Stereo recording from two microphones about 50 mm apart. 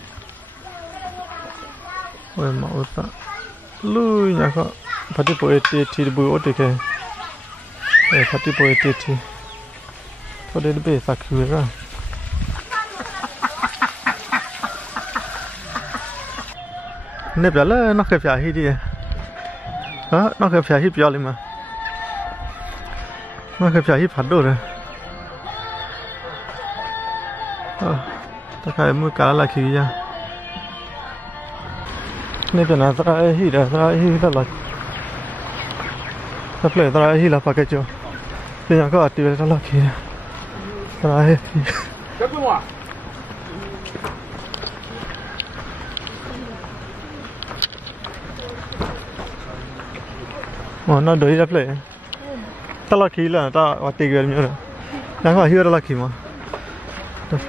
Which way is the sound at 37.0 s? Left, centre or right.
Centre.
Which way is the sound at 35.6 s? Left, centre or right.
Left.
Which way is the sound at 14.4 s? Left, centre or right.
Left.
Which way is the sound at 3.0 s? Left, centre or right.
Left.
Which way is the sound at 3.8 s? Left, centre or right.
Centre.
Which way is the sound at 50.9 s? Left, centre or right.
Right.